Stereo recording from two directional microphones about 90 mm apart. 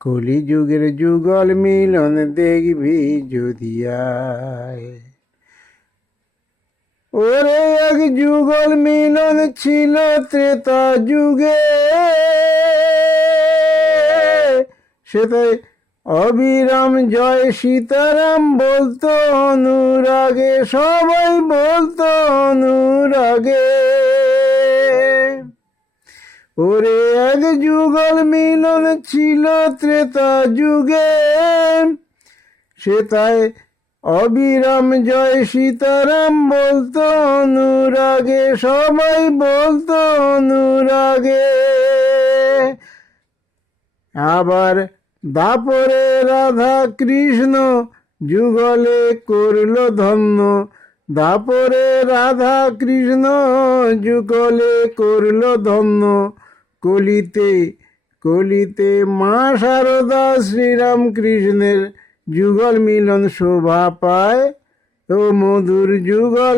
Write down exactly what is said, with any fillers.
কলি যুগের যুগল মিলন দেখবি যদি আয়। ওরে এক যুগল মিলন ছিল ত্রেতা যুগে, সেটাই অবিরাম জয় সীতারাম বলতো অনুরাগে, সবাই বলতো অনুরাগে। ওরে এক যুগল মিলন ছিল ত্রেতা যুগে, সেটাই অবিরাম জয় সীতারাম বলতো অনুরাগে, সবাই বলতো অনুরাগে। আবার দাপরে রাধা কৃষ্ণ যুগলে করল ধন্য, দাপরে রাধা কৃষ্ণ যুগলে করল ধন্য। কলিতে কলিতে মা শারদা শ্রীরাম কৃষ্ণের যুগল মিলন শোভা পায়, ও মধুর যুগল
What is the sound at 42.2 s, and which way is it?
Humming, 35° left (ahead or behind).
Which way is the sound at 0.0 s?
25° left (ahead or behind).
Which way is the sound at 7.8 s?
35° left (ahead or behind).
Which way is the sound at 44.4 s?
35° left (ahead or behind).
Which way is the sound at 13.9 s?
30° left (ahead or behind).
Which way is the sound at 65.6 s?
35° left (ahead or behind).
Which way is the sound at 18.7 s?
35° left (ahead or behind).